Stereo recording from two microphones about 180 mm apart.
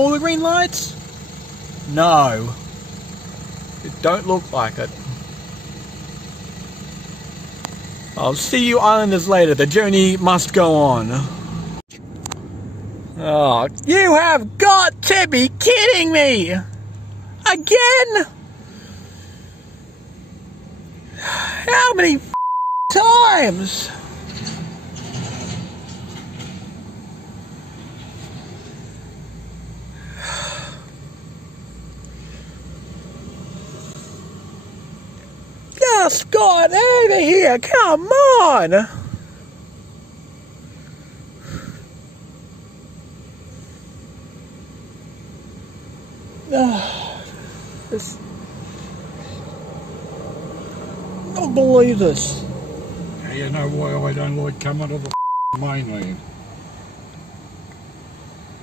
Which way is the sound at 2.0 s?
5° right (ahead or behind).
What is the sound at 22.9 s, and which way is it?
Speech, 25° right (ahead or behind).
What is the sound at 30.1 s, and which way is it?
Snort, 15° right (ahead or behind).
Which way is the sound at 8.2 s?
Centre (ahead or behind).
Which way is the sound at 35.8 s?
15° right (ahead or behind).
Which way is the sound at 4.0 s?
5° left (ahead or behind).